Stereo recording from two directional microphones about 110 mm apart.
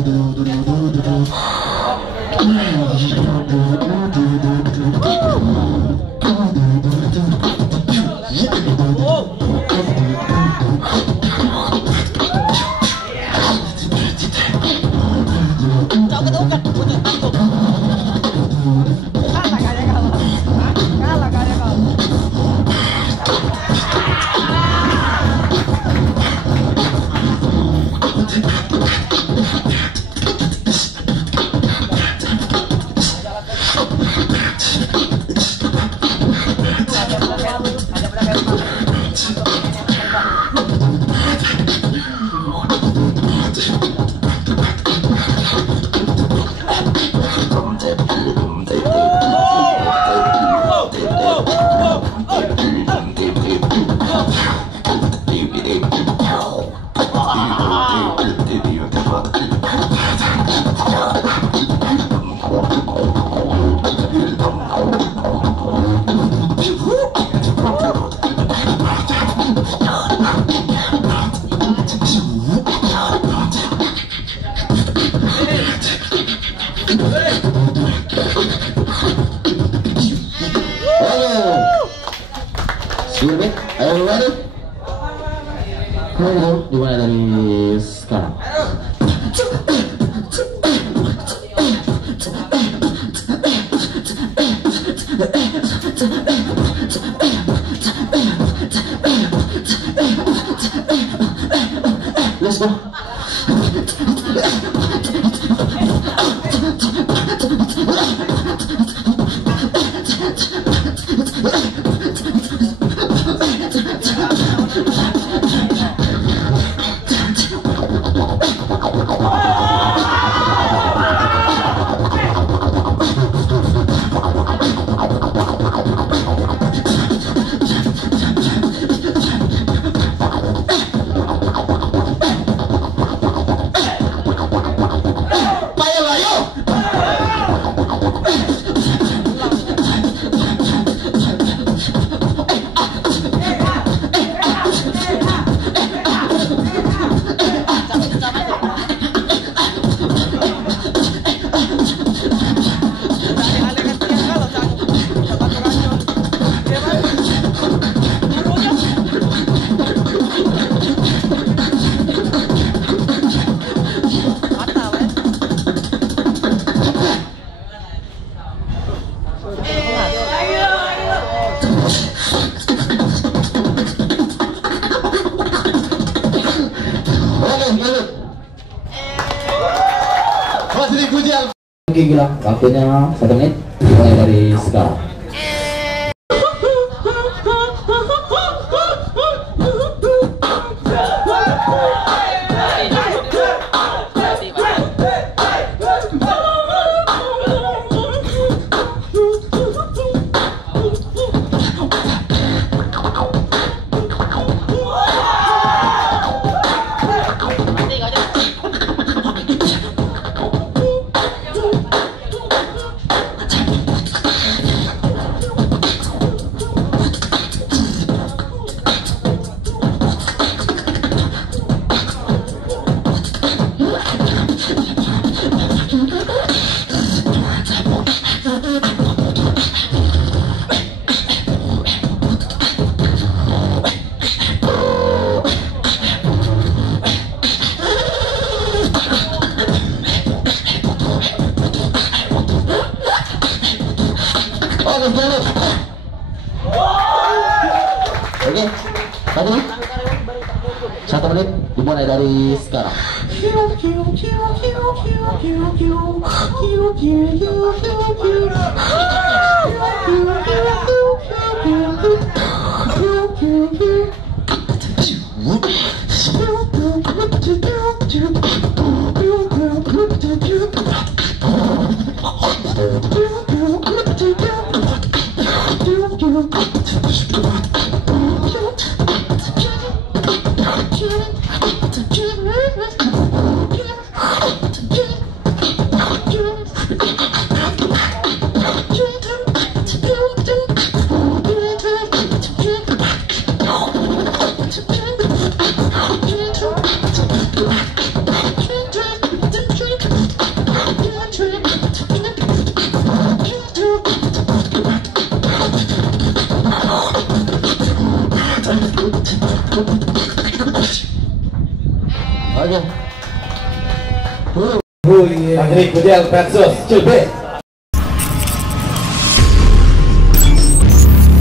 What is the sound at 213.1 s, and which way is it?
Beatboxing, 50° right (ahead or behind).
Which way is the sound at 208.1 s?
50° right (ahead or behind).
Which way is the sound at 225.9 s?
45° right (ahead or behind).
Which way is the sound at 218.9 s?
50° right (ahead or behind).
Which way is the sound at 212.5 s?
50° right (ahead or behind).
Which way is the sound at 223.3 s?
45° right (ahead or behind).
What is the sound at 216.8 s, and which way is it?
Beatboxing, 45° right (ahead or behind).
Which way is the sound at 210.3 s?
45° right (ahead or behind).